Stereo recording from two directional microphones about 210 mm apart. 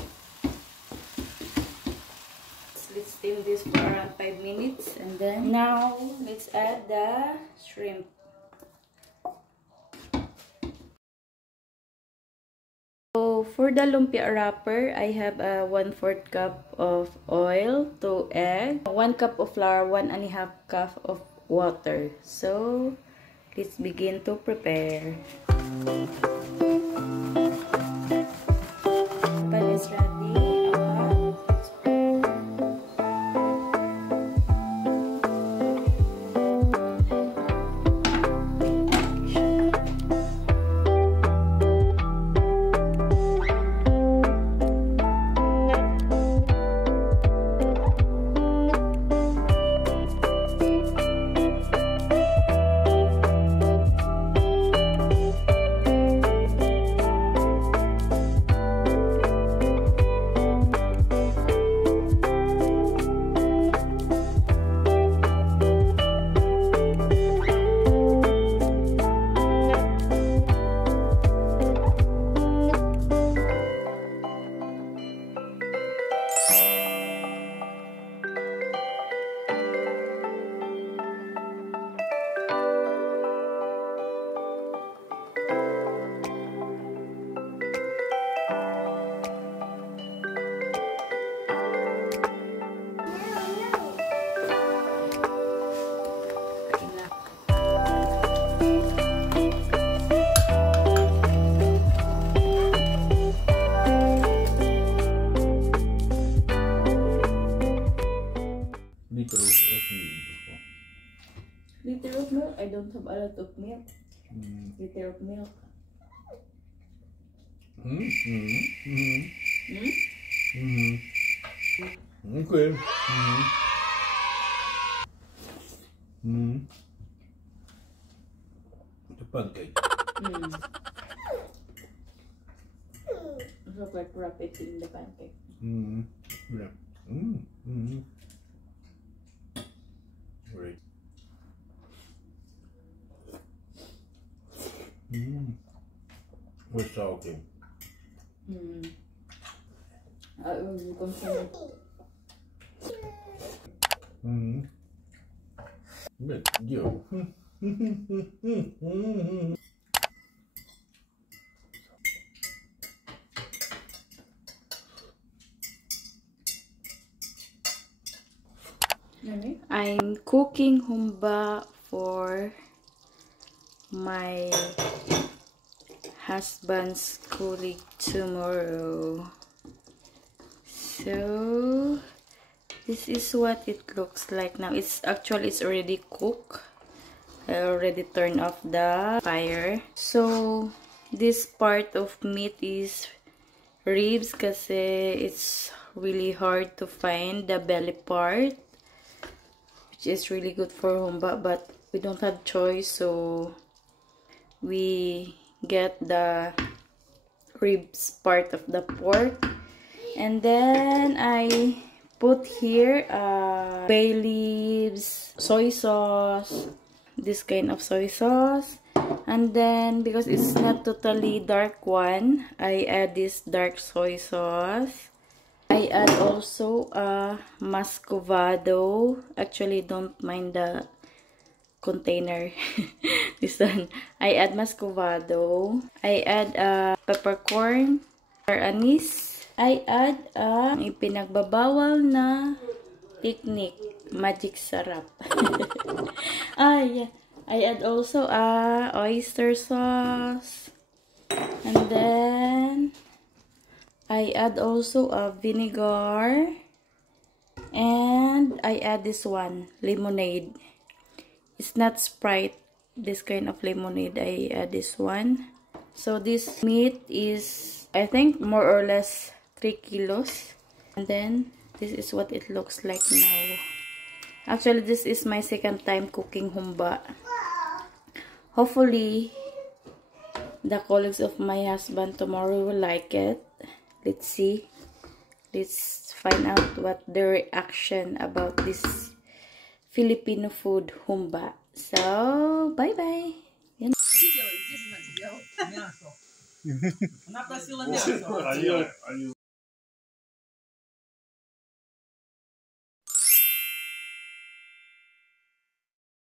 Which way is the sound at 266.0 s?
20° left (ahead or behind).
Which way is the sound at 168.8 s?
Centre (ahead or behind).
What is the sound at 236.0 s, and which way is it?
A woman's voice, 5° left (ahead or behind).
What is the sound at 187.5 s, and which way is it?
Speech, 5° left (ahead or behind).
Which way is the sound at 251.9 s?
20° left (ahead or behind).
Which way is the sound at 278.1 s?
15° left (ahead or behind).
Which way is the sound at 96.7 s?
Centre (ahead or behind).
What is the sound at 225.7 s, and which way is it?
Speech, 20° left (ahead or behind).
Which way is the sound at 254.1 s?
20° left (ahead or behind).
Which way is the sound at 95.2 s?
Centre (ahead or behind).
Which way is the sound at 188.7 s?
5° left (ahead or behind).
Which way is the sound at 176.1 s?
5° left (ahead or behind).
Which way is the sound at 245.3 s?
Centre (ahead or behind).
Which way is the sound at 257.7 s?
25° left (ahead or behind).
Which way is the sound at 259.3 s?
10° left (ahead or behind).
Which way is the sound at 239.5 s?
25° left (ahead or behind).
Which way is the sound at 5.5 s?
35° right (ahead or behind).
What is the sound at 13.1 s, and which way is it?
Speech, centre (ahead or behind).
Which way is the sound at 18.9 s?
20° left (ahead or behind).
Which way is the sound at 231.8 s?
5° left (ahead or behind).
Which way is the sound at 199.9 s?
15° left (ahead or behind).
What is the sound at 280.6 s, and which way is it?
Speech, 20° left (ahead or behind).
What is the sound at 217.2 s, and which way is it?
Speech, 5° left (ahead or behind).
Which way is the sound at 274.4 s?
10° left (ahead or behind).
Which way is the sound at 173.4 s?
10° left (ahead or behind).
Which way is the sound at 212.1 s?
10° left (ahead or behind).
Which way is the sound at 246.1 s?
20° left (ahead or behind).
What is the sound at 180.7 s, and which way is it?
Speech, 5° left (ahead or behind).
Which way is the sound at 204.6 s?
5° left (ahead or behind).